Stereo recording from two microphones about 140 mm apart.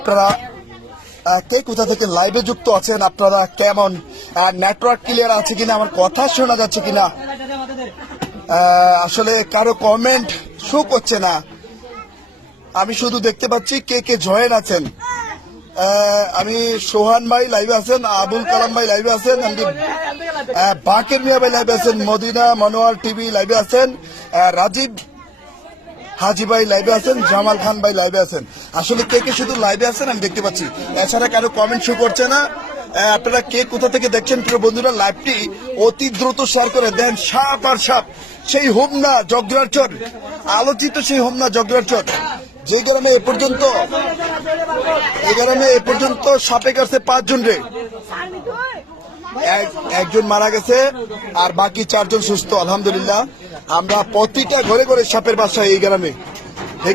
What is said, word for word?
আপনারা কে কোথা থেকে লাইভে যুক্ত আছেন, আপনারা কেমন, নেটওয়ার্ক ক্লিয়ার আছে কিনা, আমার কথা শোনা যাচ্ছে কিনা, আসলে কারো কমেন্ট শো করছে না। আমি শুধু দেখতে পাচ্ছি কে কে জয়েন আছেন। আমি সোহান ভাই লাইভে আছেন, আবুল কালাম ভাই লাইভে আছেন, বাকের মিয়া ভাই লাইভে আছেন, মদিনা মনোয়ার টিভি লাইভে আছেন, রাজীব হাজি ভাই লাইভে আছেন, জামাল খান ভাই লাইভে আছেন। আসলে কে কে শুধু লাইভে আছেন আমি দেখতে পাচ্ছি, এছাড়া কারো কমেন্ট শো করছে না। আপনারা কে কোথা থেকে দেখছেন প্রিয় বন্ধুরা, লাইভটি অতি দ্রুত শেয়ার করে দেন। সাপ আর সাপ, সেই হোমনা জগরারচর, আলোচিত সেই হোমনা জগরারচর, যে গ্রামে এ পর্যন্ত এই গ্রামে এ পর্যন্ত সাপে কাটছে পাঁচজন রে, একজন মারা গেছে আর বাকি চারজন সুস্থ আলহামদুলিল্লাহ। আমরা প্রতিটা ঘরে ঘরে সাপের বাসা এই গ্রামে।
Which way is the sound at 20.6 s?
20° left (ahead or behind).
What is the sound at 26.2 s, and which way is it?
Speech, 20° left (ahead or behind).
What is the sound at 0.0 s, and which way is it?
A man's voice, 20° left (ahead or behind).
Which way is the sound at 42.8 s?
40° left (ahead or behind).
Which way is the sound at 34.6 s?
20° left (ahead or behind).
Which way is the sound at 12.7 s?
20° left (ahead or behind).